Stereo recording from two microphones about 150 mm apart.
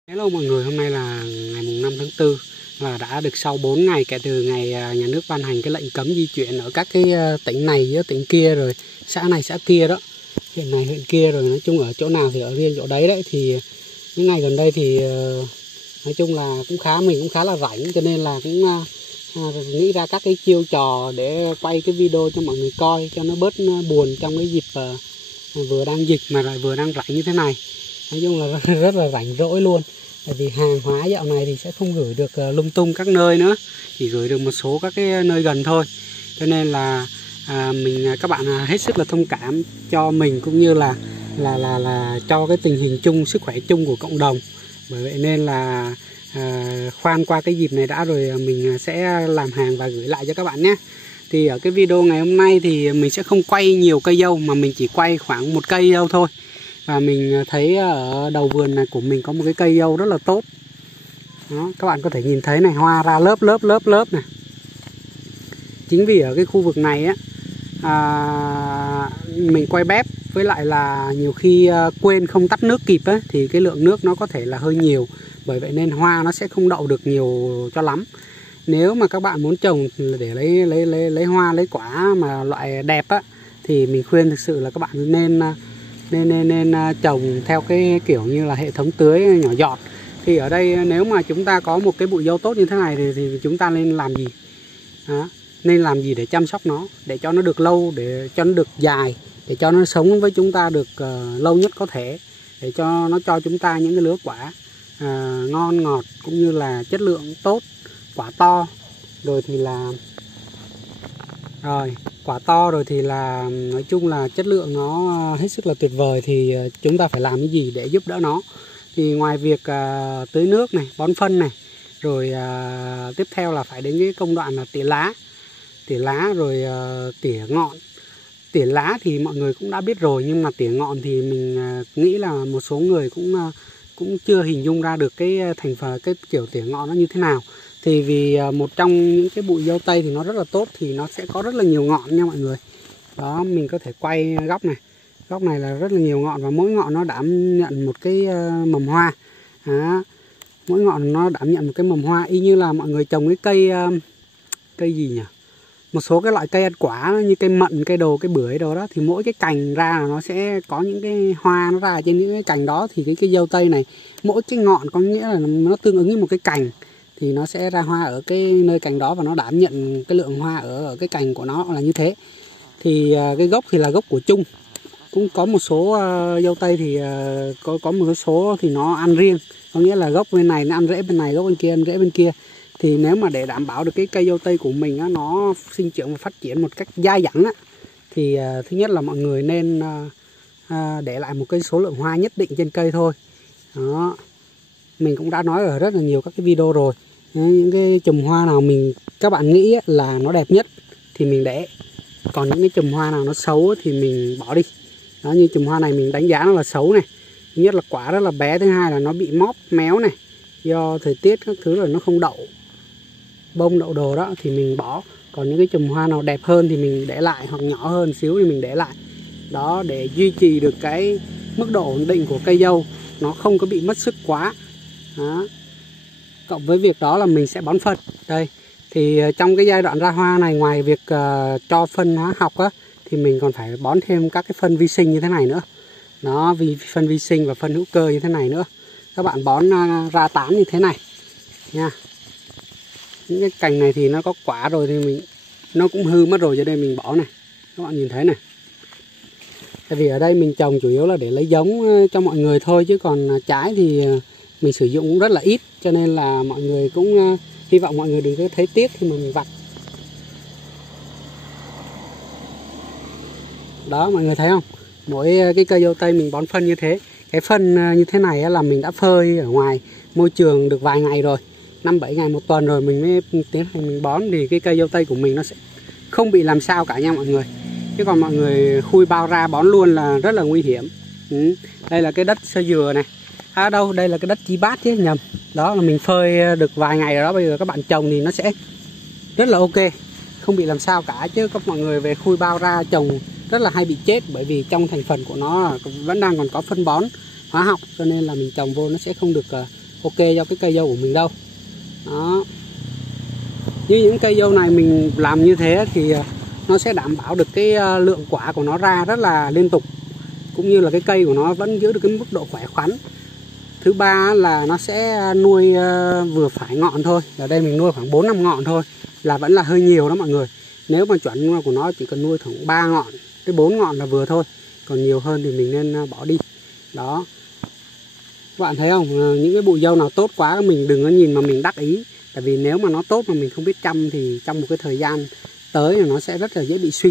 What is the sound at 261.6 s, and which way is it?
Vehicle, 20° right (ahead or behind).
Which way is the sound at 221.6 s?
20° left (ahead or behind).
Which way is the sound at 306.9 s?
Centre (ahead or behind).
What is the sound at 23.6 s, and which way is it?
Speech, 25° left (ahead or behind).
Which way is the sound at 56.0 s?
25° left (ahead or behind).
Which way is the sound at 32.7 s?
25° left (ahead or behind).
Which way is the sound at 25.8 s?
30° left (ahead or behind).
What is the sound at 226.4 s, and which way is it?
Speech, 35° left (ahead or behind).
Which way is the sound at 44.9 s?
15° right (ahead or behind).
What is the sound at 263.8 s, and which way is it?
Speech, 40° left (ahead or behind).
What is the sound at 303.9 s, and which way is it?
Speech, 45° left (ahead or behind).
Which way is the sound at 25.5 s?
20° left (ahead or behind).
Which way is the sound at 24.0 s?
40° left (ahead or behind).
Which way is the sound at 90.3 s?
5° left (ahead or behind).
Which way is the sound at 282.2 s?
15° left (ahead or behind).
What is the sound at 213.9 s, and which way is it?
Speech, centre (ahead or behind).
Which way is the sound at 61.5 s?
20° left (ahead or behind).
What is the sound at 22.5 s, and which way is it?
Cricket, 40° left (ahead or behind).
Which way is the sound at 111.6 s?
10° left (ahead or behind).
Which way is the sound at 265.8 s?
10° left (ahead or behind).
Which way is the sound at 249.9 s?
20° left (ahead or behind).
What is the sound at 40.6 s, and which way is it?
Speech, 35° right (ahead or behind).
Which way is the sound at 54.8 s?
15° left (ahead or behind).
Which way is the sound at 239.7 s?
5° right (ahead or behind).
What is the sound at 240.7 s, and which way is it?
Speech, 5° left (ahead or behind).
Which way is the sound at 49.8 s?
25° right (ahead or behind).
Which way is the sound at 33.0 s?
10° left (ahead or behind).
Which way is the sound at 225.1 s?
20° left (ahead or behind).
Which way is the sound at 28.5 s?
55° left (ahead or behind).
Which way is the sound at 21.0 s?
35° left (ahead or behind).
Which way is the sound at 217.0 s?
20° left (ahead or behind).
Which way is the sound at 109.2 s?
15° right (ahead or behind).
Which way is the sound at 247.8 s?
5° left (ahead or behind).